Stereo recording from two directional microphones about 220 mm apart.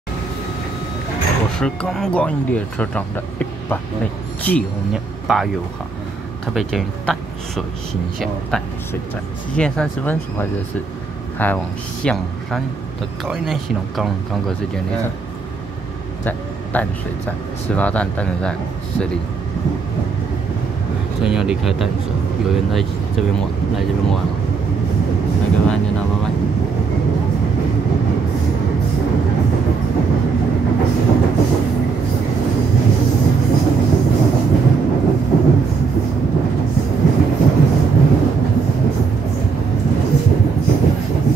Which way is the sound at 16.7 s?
10° left (ahead or behind).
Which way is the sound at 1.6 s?
5° left (ahead or behind).